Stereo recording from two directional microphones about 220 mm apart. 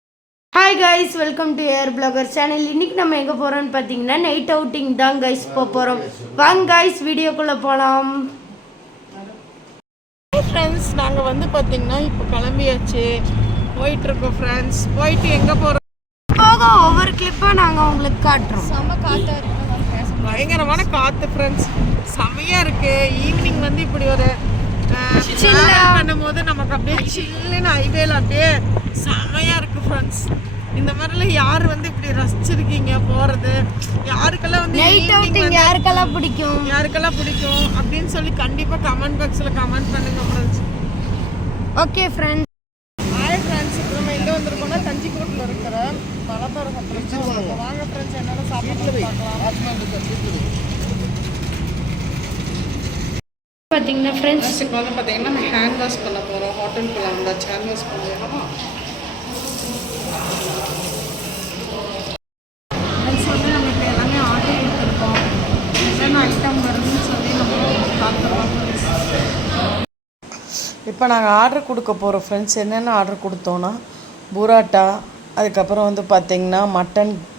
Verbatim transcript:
Hi guys, welcome to air blogger channel. இன்றைக்கி நம்ம எங்கே போகிறோம்னு பார்த்தீங்கன்னா நைட் அவுட்டிங் தான் கைஸ் போக போகிறோம். வாங்க கைஸ் வீடியோக்குள்ளே போகலாம். ஃப்ரெண்ட்ஸ், நாங்கள் வந்து பார்த்திங்கன்னா இப்போ கிளம்பியாச்சு, போயிட்டுருக்கோம் ஃப்ரெண்ட்ஸ். போயிட்டு எங்கே போகிறோம் போக ஒவ்வொரு கிளிப்பாக நாங்கள் உங்களுக்கு காட்டுறோம். செம்ம காற்று, பயங்கரமான காற்று ஃப்ரெண்ட்ஸ், செம்மையாக இருக்குது. ஈவினிங் வந்து இப்படி ஒரு பண்ணும் போது நமக்கு அப்படியே சில்லுன்னு ஹைவேல அப்படியே செமையாக இருக்குது ஃப்ரெண்ட்ஸ். இந்த மாதிரிலாம் யார் வந்து இப்படி ரசிச்சிருக்கீங்க போகிறது? யாருக்கெல்லாம் வந்து யாருக்கெல்லாம் பிடிக்கும் யாருக்கெல்லாம் பிடிக்கும் அப்படின்னு சொல்லி கண்டிப்பாக கமெண்ட் பாக்ஸில் கமெண்ட் பண்ணுங்க friends. Okay friends. Hi friends, இப்போ நம்ம எங்கே வந்திருக்கோம்னா தஞ்சிக்கோட்டில் இருக்கிற பலப்பரம் ஃப்ரெண்ட்ஸ். வாங்க ஃப்ரெண்ட்ஸ், என்னென்ன சாப்பிட்டு பார்க்கலாம். பார்த்தீங்கன்னா ஃப்ரெண்ட்ஸ், இப்போ வந்து பார்த்தீங்கன்னா நம்ம ஹேண்ட் வாஷ் பண்ண போகிறோம். ஹோட்டலுக்குள்ள வந்தாச்சு, ஹேண்ட் வாஷ் பண்ணுவோம். ஃப்ரெண்ட்ஸ் வந்து நம்ம இப்போ எல்லாமே ஆர்டர் கொடுத்துருக்கோம். என்னென்ன ஐட்டம் வருதுன்னு சொல்லி நம்ம பார்த்துருவோம். இப்போ நாங்கள் ஆர்டர் கொடுக்க போகிறோம் ஃப்ரெண்ட்ஸ். என்னென்ன ஆர்டர் கொடுத்தோன்னா புரோட்டா, அதுக்கப்புறம் வந்து பார்த்திங்கன்னா மட்டன்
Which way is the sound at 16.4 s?
10° left (ahead or behind).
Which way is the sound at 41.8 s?
15° left (ahead or behind).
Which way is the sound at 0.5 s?
5° left (ahead or behind).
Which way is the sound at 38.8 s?
Centre (ahead or behind).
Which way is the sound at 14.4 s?
Centre (ahead or behind).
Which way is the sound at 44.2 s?
Centre (ahead or behind).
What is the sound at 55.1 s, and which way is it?
A woman's voice, 25° left (ahead or behind).